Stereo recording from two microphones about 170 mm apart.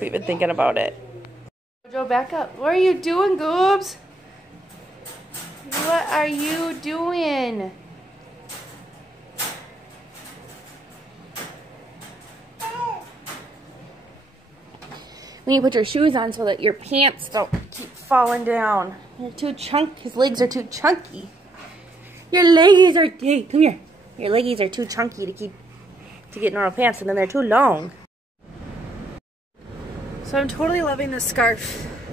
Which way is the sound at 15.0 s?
20° right (ahead or behind).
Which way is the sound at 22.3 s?
25° right (ahead or behind).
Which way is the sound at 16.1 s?
25° right (ahead or behind).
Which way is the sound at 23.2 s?
40° right (ahead or behind).